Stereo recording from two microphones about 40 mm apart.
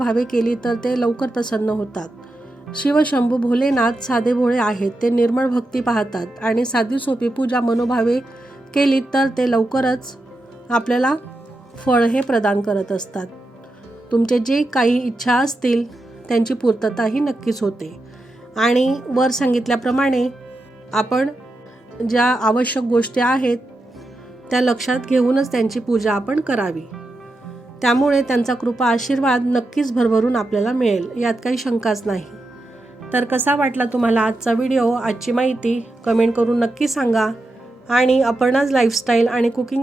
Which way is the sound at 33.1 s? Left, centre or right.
Right.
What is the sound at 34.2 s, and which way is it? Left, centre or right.
A woman's voice, right.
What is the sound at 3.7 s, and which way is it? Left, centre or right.
A woman's voice, centre.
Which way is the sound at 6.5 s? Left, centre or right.
Left.